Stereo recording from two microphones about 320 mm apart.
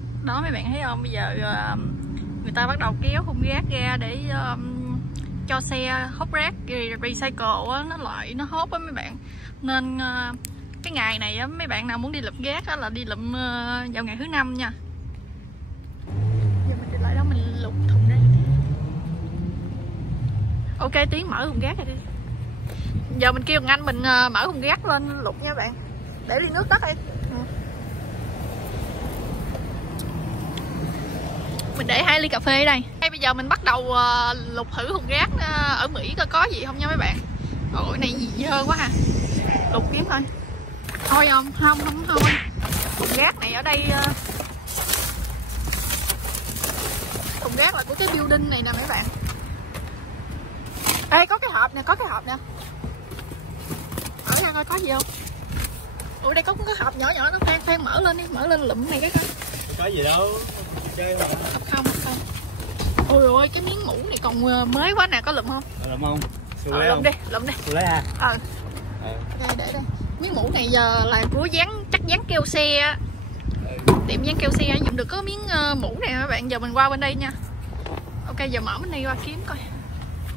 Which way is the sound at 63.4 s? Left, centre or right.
Centre.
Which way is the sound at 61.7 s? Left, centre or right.
Centre.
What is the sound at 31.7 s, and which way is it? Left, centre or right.
A woman's voice, centre.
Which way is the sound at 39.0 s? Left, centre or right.
Right.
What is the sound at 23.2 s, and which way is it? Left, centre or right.
A woman's voice, centre.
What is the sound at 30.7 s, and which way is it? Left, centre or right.
Vehicle, left.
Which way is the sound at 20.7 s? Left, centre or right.
Centre.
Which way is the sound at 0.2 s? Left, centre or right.
Centre.